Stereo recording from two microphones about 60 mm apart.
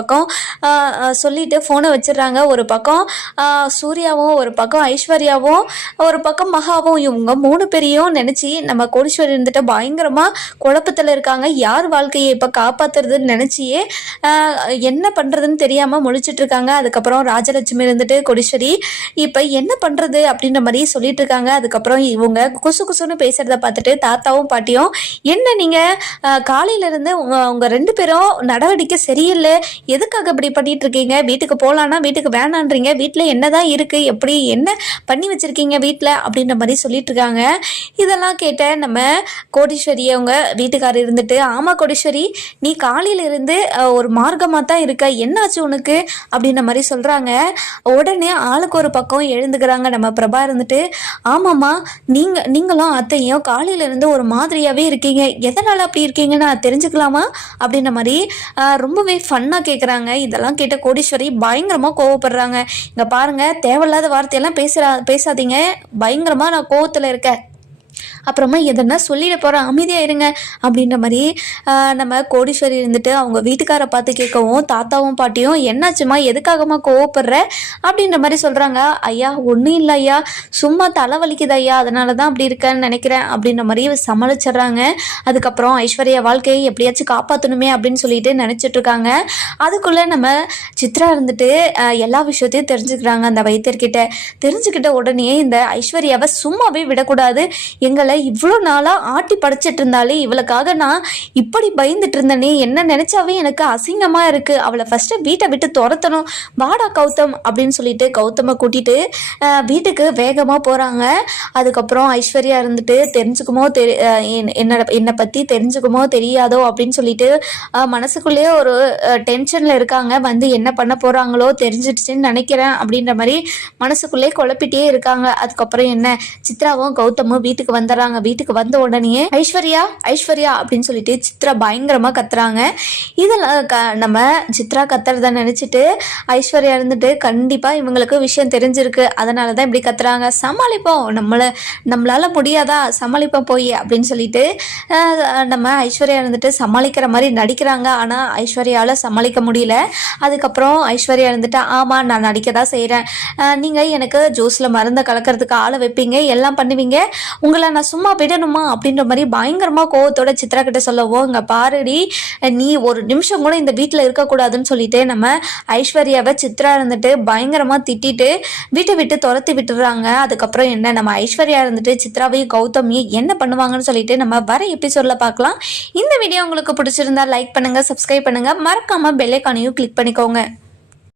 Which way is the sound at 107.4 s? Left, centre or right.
Right.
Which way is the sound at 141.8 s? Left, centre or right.
Right.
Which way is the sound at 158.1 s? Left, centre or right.
Right.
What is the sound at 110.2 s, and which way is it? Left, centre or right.
Speech, right.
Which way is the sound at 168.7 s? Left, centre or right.
Right.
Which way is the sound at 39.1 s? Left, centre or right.
Centre.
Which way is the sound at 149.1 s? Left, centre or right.
Right.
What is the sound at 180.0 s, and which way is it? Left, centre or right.
A woman's voice, right.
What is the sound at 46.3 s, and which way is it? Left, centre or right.
A woman's voice, right.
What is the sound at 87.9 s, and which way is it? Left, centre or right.
A woman's voice, right.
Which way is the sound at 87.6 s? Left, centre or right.
Right.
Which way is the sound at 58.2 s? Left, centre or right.
Right.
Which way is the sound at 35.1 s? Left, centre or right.
Right.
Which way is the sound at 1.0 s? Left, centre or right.
Right.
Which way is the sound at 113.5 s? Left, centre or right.
Right.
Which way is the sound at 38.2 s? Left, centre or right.
Right.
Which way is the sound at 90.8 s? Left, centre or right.
Right.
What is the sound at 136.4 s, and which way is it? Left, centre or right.
A woman's voice, right.